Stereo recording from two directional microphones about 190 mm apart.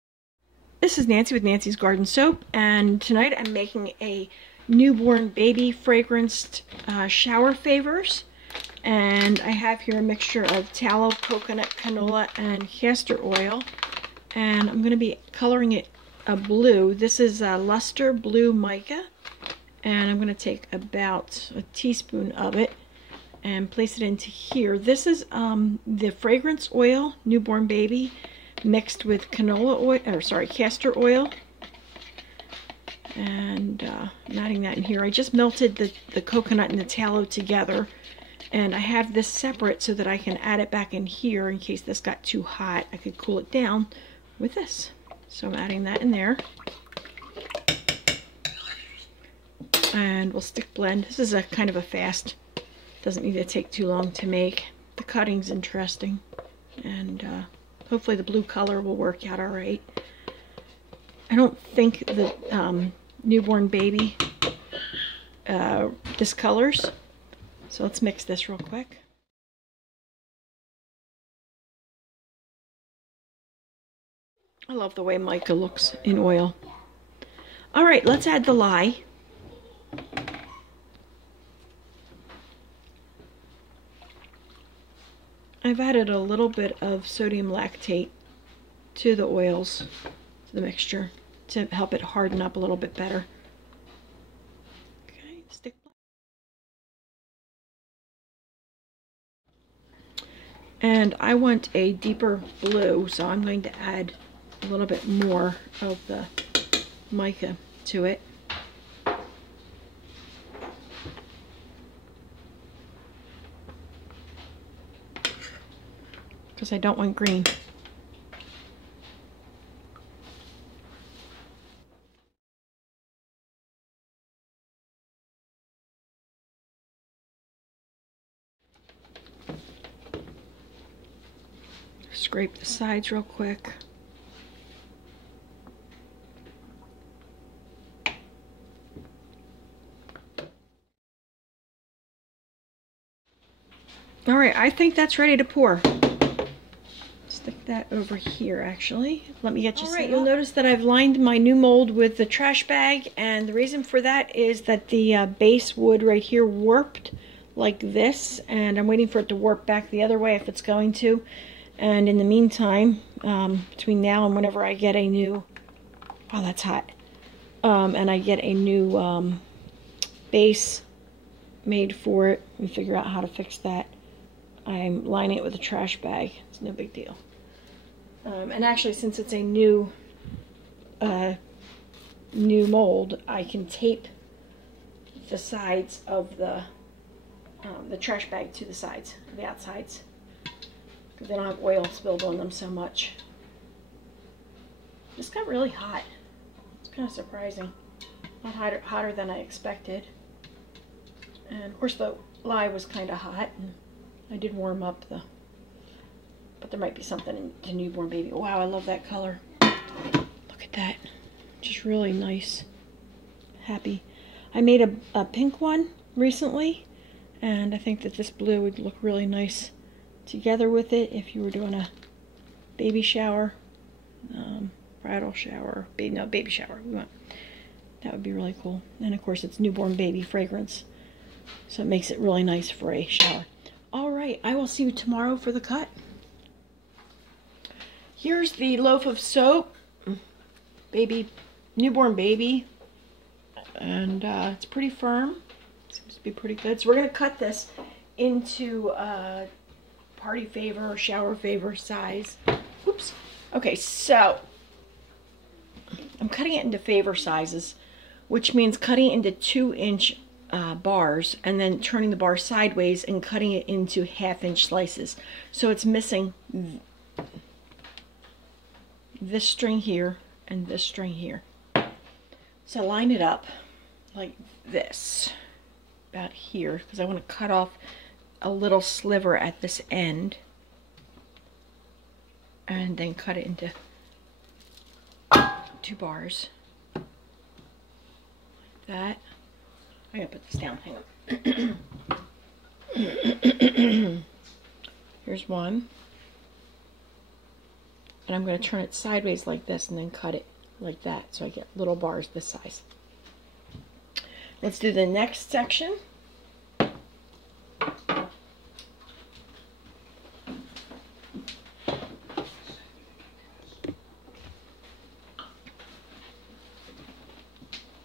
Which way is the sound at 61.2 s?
50° right (ahead or behind).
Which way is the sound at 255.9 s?
40° right (ahead or behind).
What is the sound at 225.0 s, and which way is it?
Speech, 50° right (ahead or behind).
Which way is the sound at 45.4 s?
50° right (ahead or behind).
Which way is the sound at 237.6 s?
50° right (ahead or behind).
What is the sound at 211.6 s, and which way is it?
A woman's voice, 45° right (ahead or behind).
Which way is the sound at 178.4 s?
50° right (ahead or behind).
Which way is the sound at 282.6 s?
50° right (ahead or behind).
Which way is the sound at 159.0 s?
40° right (ahead or behind).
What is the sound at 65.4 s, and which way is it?
Speech, 45° right (ahead or behind).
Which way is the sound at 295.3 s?
30° right (ahead or behind).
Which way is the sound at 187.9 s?
40° right (ahead or behind).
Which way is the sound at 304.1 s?
40° right (ahead or behind).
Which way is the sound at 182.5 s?
45° right (ahead or behind).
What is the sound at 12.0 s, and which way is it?
Speech, 40° right (ahead or behind).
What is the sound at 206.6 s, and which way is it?
Speech, 35° right (ahead or behind).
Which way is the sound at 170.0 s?
40° right (ahead or behind).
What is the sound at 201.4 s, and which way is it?
A woman's voice, 35° right (ahead or behind).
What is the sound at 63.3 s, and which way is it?
Speech, 50° right (ahead or behind).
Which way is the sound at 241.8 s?
45° right (ahead or behind).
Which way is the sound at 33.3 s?
45° right (ahead or behind).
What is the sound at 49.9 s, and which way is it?
Speech, 45° right (ahead or behind).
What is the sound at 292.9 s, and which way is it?
Laughter, 40° right (ahead or behind).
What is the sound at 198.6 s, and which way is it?
A woman's voice, 35° right (ahead or behind).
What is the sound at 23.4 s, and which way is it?
Speech, 45° right (ahead or behind).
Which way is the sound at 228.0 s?
45° right (ahead or behind).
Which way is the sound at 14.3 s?
40° right (ahead or behind).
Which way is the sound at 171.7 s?
35° right (ahead or behind).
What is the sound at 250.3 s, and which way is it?
Speech, 45° right (ahead or behind).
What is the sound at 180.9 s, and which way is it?
Speech, 35° right (ahead or behind).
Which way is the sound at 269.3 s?
40° right (ahead or behind).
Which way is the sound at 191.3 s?
35° right (ahead or behind).